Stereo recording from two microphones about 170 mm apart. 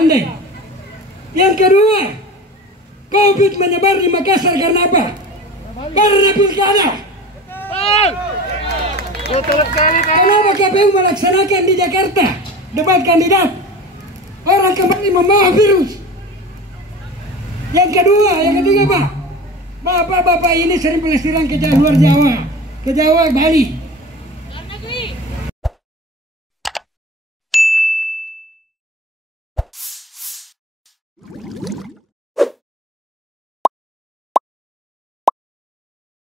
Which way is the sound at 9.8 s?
45° left (ahead or behind).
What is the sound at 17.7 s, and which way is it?
A man's voice, 20° right (ahead or behind).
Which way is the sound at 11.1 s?
20° right (ahead or behind).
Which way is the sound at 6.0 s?
25° right (ahead or behind).